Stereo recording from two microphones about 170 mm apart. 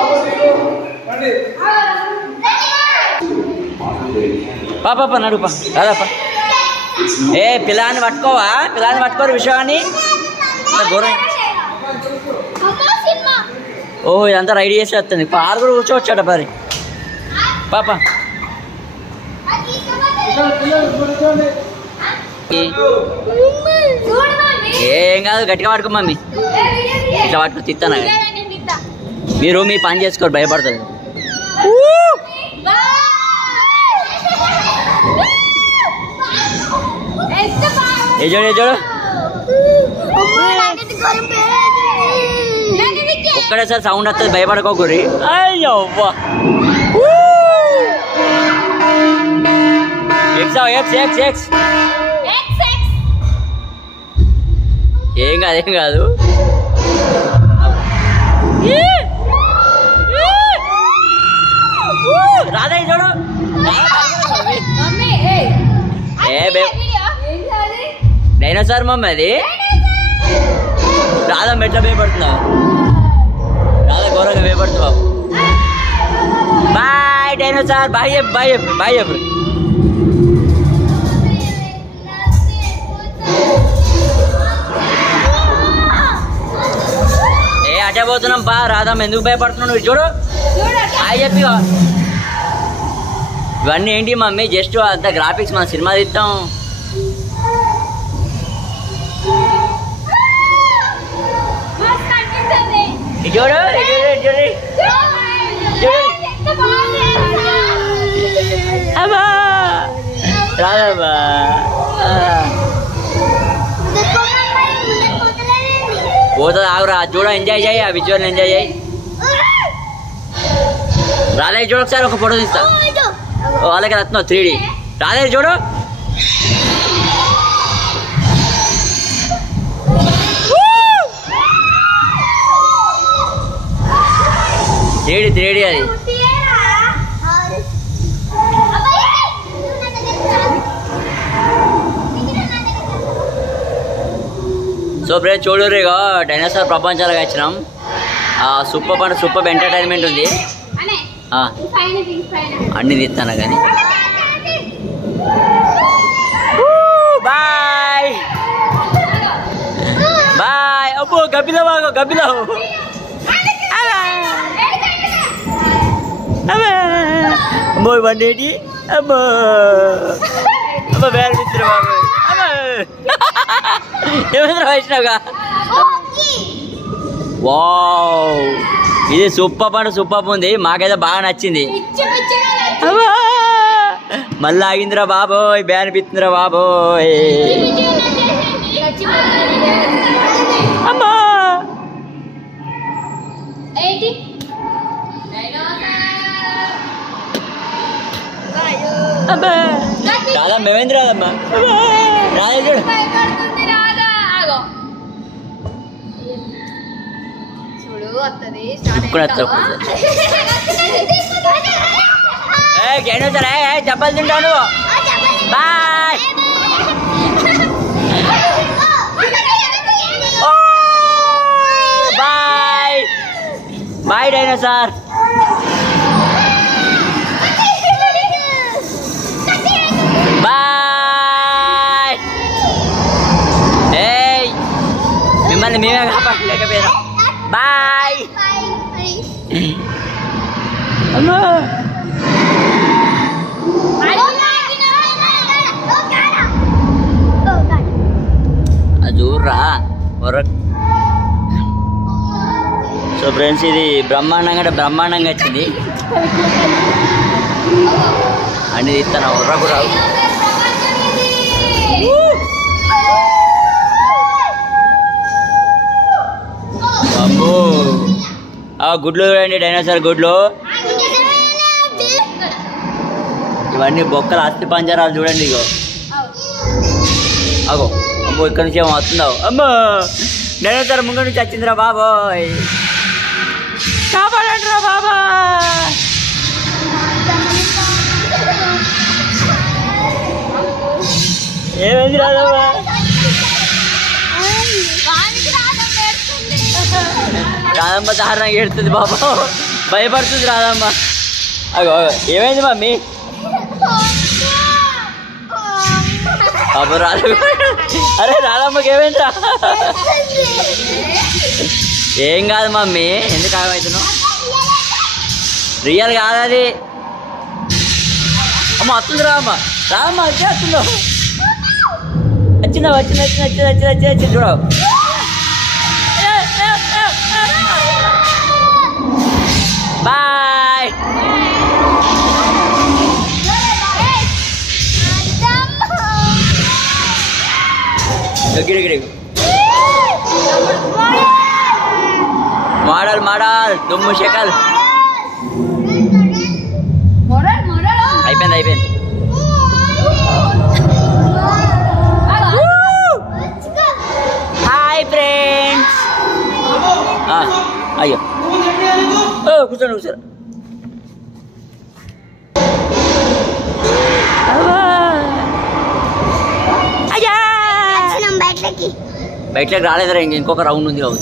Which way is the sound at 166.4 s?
Centre (ahead or behind).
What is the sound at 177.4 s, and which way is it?
Speech, 5° left (ahead or behind).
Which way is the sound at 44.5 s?
15° left (ahead or behind).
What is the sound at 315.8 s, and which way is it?
Speech, centre (ahead or behind).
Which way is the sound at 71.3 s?
5° right (ahead or behind).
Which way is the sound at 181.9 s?
20° right (ahead or behind).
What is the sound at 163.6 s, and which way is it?
Children playing, 5° left (ahead or behind).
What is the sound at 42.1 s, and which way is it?
Baby cry, 25° right (ahead or behind).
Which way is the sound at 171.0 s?
Centre (ahead or behind).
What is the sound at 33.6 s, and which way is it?
Crowd, 30° right (ahead or behind).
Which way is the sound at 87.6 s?
Centre (ahead or behind).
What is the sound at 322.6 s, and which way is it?
Speech, 10° right (ahead or behind).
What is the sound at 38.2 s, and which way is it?
Speech, 10° right (ahead or behind).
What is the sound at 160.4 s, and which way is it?
A man's voice, 5° right (ahead or behind).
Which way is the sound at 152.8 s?
5° left (ahead or behind).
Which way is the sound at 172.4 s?
Centre (ahead or behind).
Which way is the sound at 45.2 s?
5° left (ahead or behind).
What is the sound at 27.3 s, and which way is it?
Speech, 5° left (ahead or behind).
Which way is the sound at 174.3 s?
5° right (ahead or behind).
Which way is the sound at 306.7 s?
5° left (ahead or behind).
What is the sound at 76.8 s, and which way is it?
Speech, centre (ahead or behind).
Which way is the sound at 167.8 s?
15° right (ahead or behind).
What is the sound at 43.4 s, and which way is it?
Speech, 5° right (ahead or behind).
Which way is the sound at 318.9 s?
10° right (ahead or behind).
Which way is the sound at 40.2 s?
10° left (ahead or behind).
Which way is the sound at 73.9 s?
30° right (ahead or behind).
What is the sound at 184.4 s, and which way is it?
Speech, 5° right (ahead or behind).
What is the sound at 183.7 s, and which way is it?
Baby cry, 5° right (ahead or behind).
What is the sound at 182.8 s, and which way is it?
Singing, 10° left (ahead or behind).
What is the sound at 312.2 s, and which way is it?
Speech, centre (ahead or behind).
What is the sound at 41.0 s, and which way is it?
Speech, 15° right (ahead or behind).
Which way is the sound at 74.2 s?
10° right (ahead or behind).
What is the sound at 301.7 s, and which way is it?
Speech, 5° left (ahead or behind).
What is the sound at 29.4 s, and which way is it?
Speech, 5° right (ahead or behind).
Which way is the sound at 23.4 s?
45° right (ahead or behind).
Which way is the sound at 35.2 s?
35° right (ahead or behind).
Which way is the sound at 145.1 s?
5° right (ahead or behind).